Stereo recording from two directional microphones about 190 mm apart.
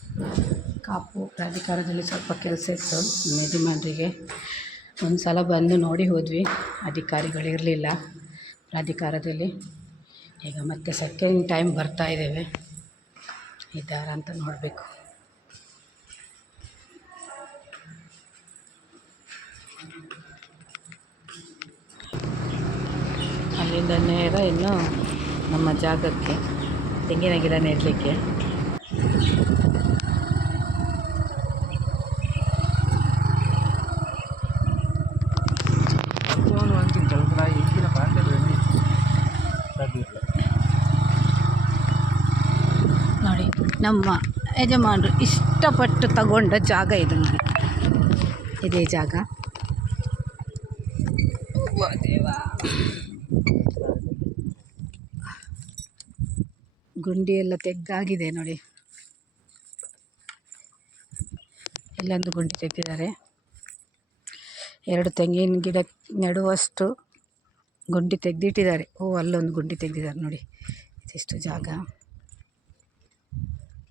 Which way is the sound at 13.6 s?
20° left (ahead or behind).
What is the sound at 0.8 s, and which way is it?
Speech, 15° left (ahead or behind).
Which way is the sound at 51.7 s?
25° right (ahead or behind).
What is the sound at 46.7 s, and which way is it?
Speech, 10° right (ahead or behind).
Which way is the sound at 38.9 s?
65° right (ahead or behind).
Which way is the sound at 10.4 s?
15° left (ahead or behind).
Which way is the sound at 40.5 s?
65° right (ahead or behind).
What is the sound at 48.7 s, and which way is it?
Speech, 15° right (ahead or behind).